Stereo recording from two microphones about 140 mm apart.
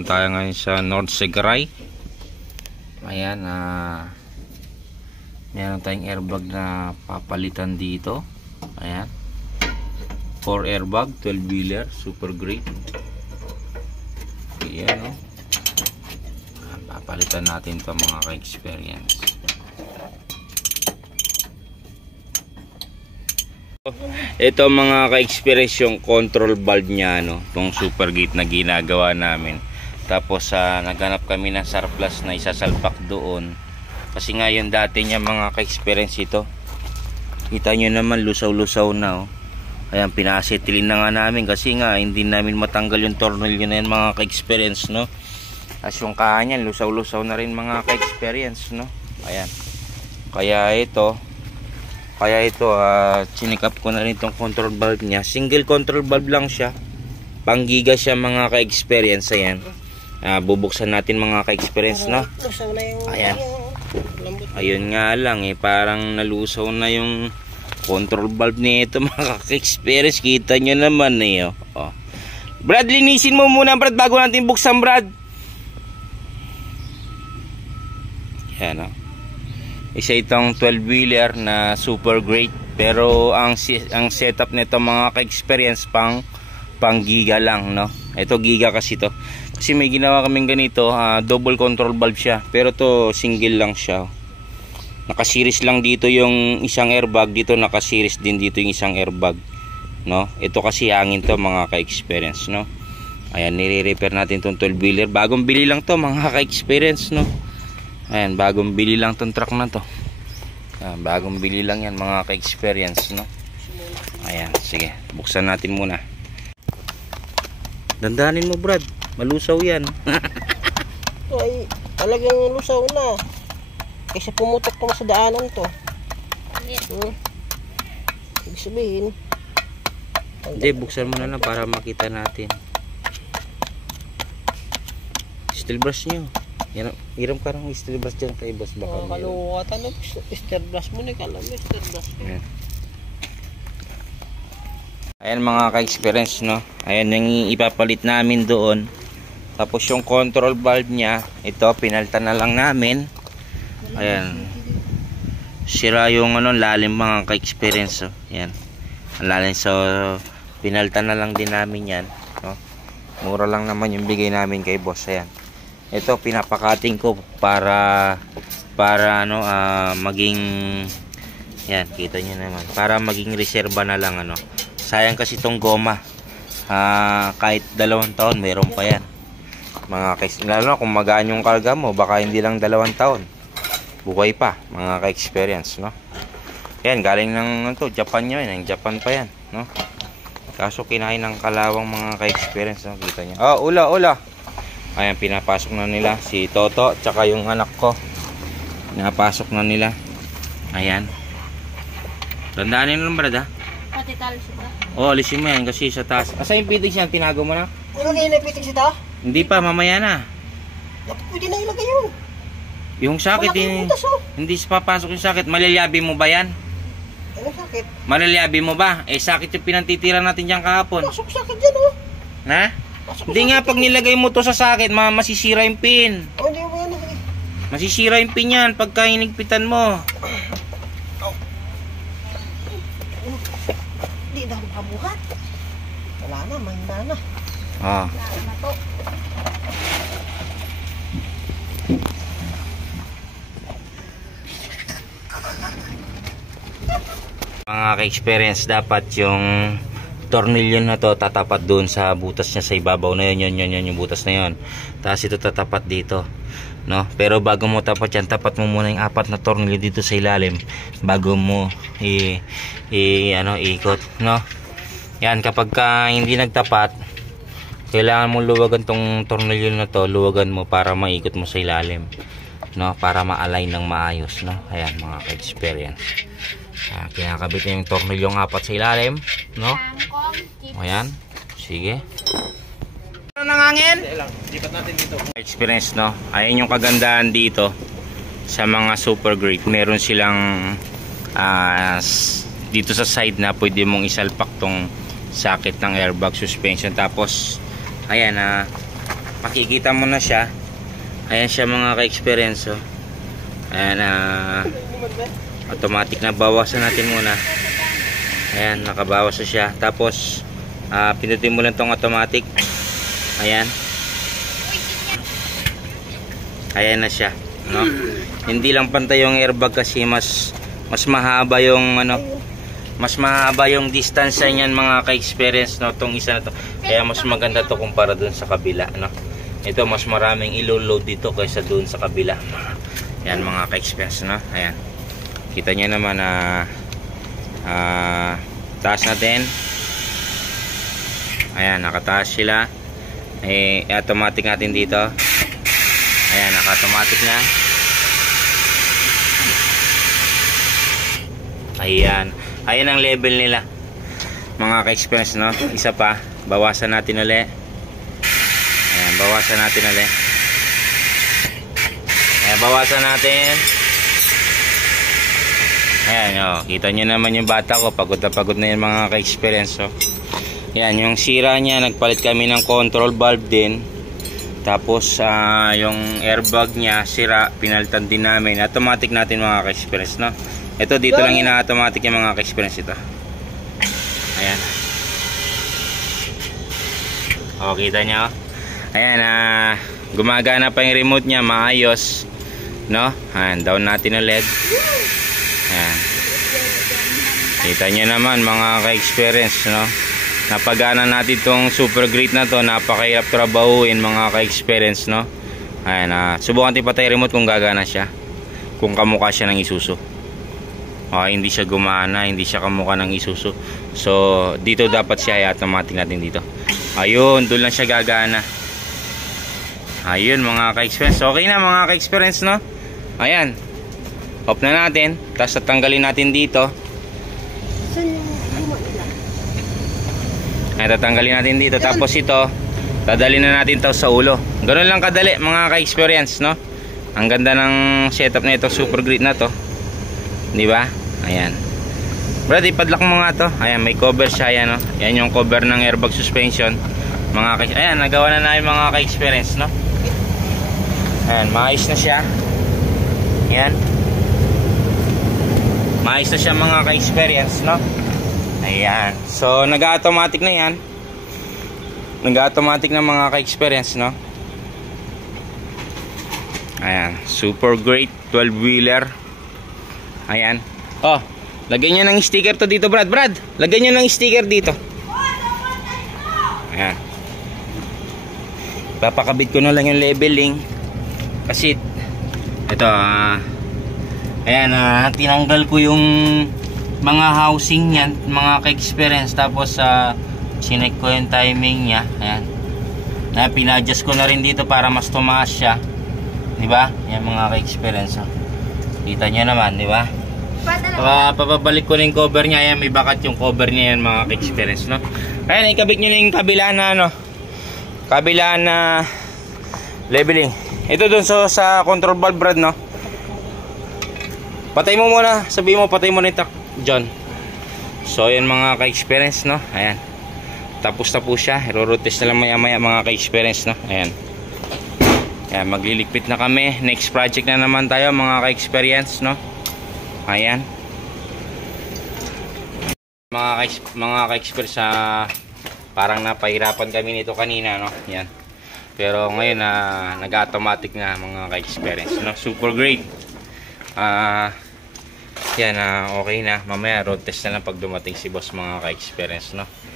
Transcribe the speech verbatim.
Tayo ngayon sa North Segaray. Ayan, uh, meron tayong airbag na papalitan dito. Ayan, four airbag, twelve wheeler, super great. Ayan, oh. Papalitan natin ito mga ka-experience. Ito mga ka-experience yung control valve nya, no? Itong super gate na ginagawa namin. Tapos uh, naghanap kami ng surplus na isasalpak doon. Kasi ngayon dati niya mga ka-experience ito. Kita nyo naman lusaw-lusaw na, oh. Ayan, pinasetilin na nga namin kasi nga hindi namin matanggal yung tornilyo na yan mga ka-experience, no? As yung kahanyan lusaw-lusaw na rin mga ka-experience, no? Ayan. Kaya ito Kaya ito uh, chinik up ko na rin itong control valve nya. Single control valve lang siya. Pang giga siya mga ka-experience. Ayan. Uh, bubuksan natin mga ka-experience, no? Ayan. Ayun nga lang eh, parang nalusaw na yung control valve nito mga ka-experience. Kita nyo naman eh, oh. Oh. Brad, linisin mo muna Brad bago natin buksan Brad. Ayan, oh. Isa itong twelve wheeler na super great, pero ang ang setup nito mga ka-experience pang pang giga lang, no? Ito giga kasi to. Kasi may ginawa kaming ganito, uh, double control valve siya, pero to single lang siya. Naka-series lang dito yung isang airbag, dito naka-series din dito yung isang airbag, no? Ito kasi hangin to mga ka-experience, no? Ayan, nire-repair natin tong twelve wheeler. Bagong bili lang to mga ka-experience, no? Ayan, bagong bili lang tong truck na to. Ayan, bagong bili lang yan mga ka-experience, no? Ayan, sige, buksan natin muna. Dandanin mo Brad, malusaw yan. Ay, talagang lusaw na. Kasi pumutok pa sa daanan to. Hmm. Ibig sabihin, hindi, buksan mo na lang para makita natin. Steel brush nyo. Yan, hiram ka ng steel brush dyan kay boss baka. Oh, kaluwatan na steel brush mo na kala mo steel brush. Ayan. Ayan mga ka-experience, no? Ayan yung ipapalit namin doon. Tapos yung control valve nya, ito pinalitan na lang namin. Ayan. Sira yung ano, lalim mga ka-experience, oh. Ayan. Ang lalim, so pinalitan na lang din namin yan, no? Mura lang naman yung bigay namin kay boss. Ayan. Ito pinapakating ko para para ano uh, maging yan, kita niyo naman, para maging reserba na lang, ano. Sayang kasi tong goma. Uh, kahit dalawang taon meron pa yan. Mga ka-experience, lalo kung magaan yung karga mo, baka hindi lang dalawang taon. Buhay pa, mga ka-experience, no? Yan, galing ng to, Japan yun, ng Japan pa yan, no? Kaso kinain ng kalawang mga ka-experience, no? Kita niyo. Oh, ula, ula. Ayan, pinapasok na nila si Toto tsaka yung anak ko. Pinapasok na nila. Ayan. Tandaanin mo lang Brad, ha? Pati talis ito. Oo, alisin mo yan kasi sa taas. Asa yung pitig siya? Tinago mo na? Ano ngayon yung pitig siya? Hindi pa, mamaya na. Pwede na ilagay yun. Yung sakit, in, oh. Hindi papasok yung sakit. Malilyabi mo ba yan? Ano sakit? Malilyabi mo ba? Eh, sakit yung pinantitira natin dyan kahapon. Pasok sakit dyan, oh. Ha? Hindi nga, pag nilagay mo to sa sakit, ma masisira yung pin. Oh, hindi mo yan. Masisira yung pin yan pagka hinigpitan mo. Hindi na makabuhat. Wala na, mahina na. Ah. Wala na to. Mga ka-experience, dapat yung tornilyo na to tatapat doon sa butas niya sa ibabaw na yun, yun, yun, yun yung butas na yun. Tapos ito tatapat dito, no? Pero bago mo tapat yan, tapat mo muna yung apat na tornilyo dito sa ilalim bago mo i, i ano, ikot, no? Yan, kapag ka hindi nagtapat, kailangan mong luwagan tong tornilyo na to, luwagan mo para maikot mo sa ilalim, no? Para ma-align ng maayos, no? Ayan mga ka-experience. Ah, kinakabit na yung tornilyong apat sa ilalim, no? Ayan, sige. Ano ng hangin? Lipat natin dito. Experience, no? Ayan yung kagandahan dito sa mga super grape. Meron silang uh, dito sa side na pwede mong isalpak tong sakit ng airbag suspension. Tapos ayan, uh, makikita mo na siya. Ayan siya mga ka-experience, oh. Ayan, uh, automatic na bawasan natin muna. Ayan, nakabawas na siya. Tapos uh, pindutin mo lang tong automatic. Ayan. Ayan na siya, no? Hindi lang pantay yung airbag kasi mas mas mahaba yung ano, mas mahaba yung distance niyan mga ka-experience, no, tong isa na to. Kaya mas maganda to kumpara dun sa kabila, no? Ito mas maraming ilo-load dito kaysa dun sa kabila. Yan mga ka-experience, no? Ayan. Kita niyo naman na uh, uh, taas natin. Ayan, nakataas sila. Eh, automatic natin dito. Ayan, naka-automatic na. Ayan. Ayan ang level nila. Mga ka-experience, no? Isa pa. Bawasan natin ulit. Ayan, bawasan natin ulit. Ayan, bawasan natin. Ayan, oh, kita nyo naman yung bata ko. Pagod na pagod na yung mga ka-experience, oh. Ayan, yung sira niya, nagpalit kami ng control valve din. Tapos, uh, yung airbag niya, sira, pinalitan din namin. Automatic natin mga ka-experience, no? Ito, dito lang ina-automatic yung mga ka-experience ito. Ayan. O, kita nyo. Ayan, uh, gumagana pa yung remote niya, maayos, no? Ayan, down natin ulit. Ayan. Kita nyo naman mga ka-experience, no? Napagana natin itong super great na to. Napakahirap trabahuin mga ka-experience, no? Ayan, uh, subukan natin patay remote kung gagana siya, kung kamukha siya ng Isuzu. O, hindi siya gumana, hindi siya kamukha ng Isuzu. So dito dapat siya i-automatic natin dito. Ayun, doon lang siya gagana. Ayun mga ka-experience. Okay na mga ka-experience, no? Ayan, off na natin. Tapos tatanggalin natin dito. Ayan, tatanggalin natin dito. Tapos ito, dadalhin na natin to sa ulo. Ganun lang kadali mga ka-experience, no? Ang ganda ng setup na ito, super great na to, di ba? Ayan. Brad, ipadlock mo nga to. Ayan, may cover siya, ayan, no? Yan yung cover ng airbag suspension. Mga ka, ayan, nagawa na namin mga ka-experience, no? Ayan, maayos na siya. Ayan. Maayos na siya mga ka-experience, no? Ayan. So, nag-automatic na yan. Nag-automatic na mga ka-experience, no? Ayan. Super great twelve wheeler. Ayan. Oh, lagyan nyo ng sticker to dito, Brad. Brad, lagyan nyo ng sticker dito. Ayan. Papakabit ko na lang yung labeling. Kasi ito, uh, ayan, uh, tinanggal ko yung mga housing niyan, mga ka-experience. Tapos uh, sinek ko yung timing niya. Ayan, na pina-adjust ko na rin dito para mas tumaas siya, di ba? Yan mga ka-experience, oh. Kita nyo naman, di ba? Pa papabalik ko na yung cover niya. Ayan, may bakat yung cover niya yan mga ka-experience, no? Ayan, ikabit nyo na yung kabila na ano, kabila na leveling. Ito dun so, sa control valve, Brad, no? Patay mo muna, sabihin mo patay mo na yung John. So ayan mga ka-experience, no? Ayan, tapos na po siya. I-rotate na lang maya maya mga ka-experience, no? Ayan. Ayan, magliligpit na kami. Next project na naman tayo mga ka-experience, no? Ayan. Mga mga ka-experience, uh, parang napahirapan kami nito kanina, no? Ayan. Pero ngayon na uh, nag-automatic na mga ka-experience, no? Super great. Ah, uh, yan, uh, okay na. Mamaya road test na lang pag dumating si boss mga ka-experience, no?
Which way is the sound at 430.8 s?
10° left (ahead or behind).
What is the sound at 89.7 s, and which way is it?
Speech, 25° left (ahead or behind).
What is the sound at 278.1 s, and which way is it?
Speech, 5° left (ahead or behind).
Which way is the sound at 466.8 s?
15° left (ahead or behind).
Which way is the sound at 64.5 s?
5° left (ahead or behind).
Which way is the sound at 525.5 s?
15° left (ahead or behind).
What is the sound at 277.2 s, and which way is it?
Speech, 15° left (ahead or behind).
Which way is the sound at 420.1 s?
10° left (ahead or behind).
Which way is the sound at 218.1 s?
Centre (ahead or behind).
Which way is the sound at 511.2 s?
25° left (ahead or behind).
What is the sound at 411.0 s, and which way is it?
Speech, 15° left (ahead or behind).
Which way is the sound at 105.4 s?
10° left (ahead or behind).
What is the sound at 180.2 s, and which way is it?
Speech, 20° left (ahead or behind).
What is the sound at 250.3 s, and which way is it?
Speech, 25° right (ahead or behind).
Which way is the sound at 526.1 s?
5° left (ahead or behind).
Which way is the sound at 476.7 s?
10° left (ahead or behind).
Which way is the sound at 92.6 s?
30° left (ahead or behind).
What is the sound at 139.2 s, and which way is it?
Speech, 50° left (ahead or behind).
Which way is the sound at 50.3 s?
Centre (ahead or behind).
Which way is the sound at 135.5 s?
5° left (ahead or behind).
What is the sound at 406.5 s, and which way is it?
Speech, 10° left (ahead or behind).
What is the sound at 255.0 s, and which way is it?
Speech, 5° right (ahead or behind).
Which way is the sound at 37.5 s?
15° left (ahead or behind).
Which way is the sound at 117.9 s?
15° left (ahead or behind).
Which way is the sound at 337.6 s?
10° left (ahead or behind).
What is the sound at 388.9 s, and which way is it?
Speech, 20° left (ahead or behind).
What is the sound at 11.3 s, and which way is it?
Speech, 20° left (ahead or behind).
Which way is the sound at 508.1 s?
5° left (ahead or behind).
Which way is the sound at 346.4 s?
Centre (ahead or behind).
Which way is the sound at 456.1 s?
35° left (ahead or behind).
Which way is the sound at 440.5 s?
5° left (ahead or behind).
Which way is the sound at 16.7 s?
10° right (ahead or behind).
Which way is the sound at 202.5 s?
Centre (ahead or behind).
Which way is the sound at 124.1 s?
50° left (ahead or behind).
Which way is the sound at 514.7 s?
10° left (ahead or behind).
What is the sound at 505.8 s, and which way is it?
Speech, 60° left (ahead or behind).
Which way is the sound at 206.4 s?
20° right (ahead or behind).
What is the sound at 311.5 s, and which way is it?
Speech, 5° left (ahead or behind).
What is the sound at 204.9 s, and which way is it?
Speech, 5° right (ahead or behind).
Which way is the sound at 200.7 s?
5° left (ahead or behind).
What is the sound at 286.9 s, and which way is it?
Speech, 10° left (ahead or behind).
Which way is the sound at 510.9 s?
45° left (ahead or behind).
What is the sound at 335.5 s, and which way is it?
Speech, 10° left (ahead or behind).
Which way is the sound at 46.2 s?
20° left (ahead or behind).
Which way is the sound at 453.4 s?
20° left (ahead or behind).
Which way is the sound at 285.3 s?
20° left (ahead or behind).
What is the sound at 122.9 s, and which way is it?
Speech, 65° left (ahead or behind).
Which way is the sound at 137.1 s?
20° left (ahead or behind).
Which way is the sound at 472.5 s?
10° right (ahead or behind).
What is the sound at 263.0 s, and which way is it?
Speech, centre (ahead or behind).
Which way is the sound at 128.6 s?
45° left (ahead or behind).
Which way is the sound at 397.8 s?
10° left (ahead or behind).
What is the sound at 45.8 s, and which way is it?
Speech, 30° left (ahead or behind).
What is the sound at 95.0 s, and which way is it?
Speech, centre (ahead or behind).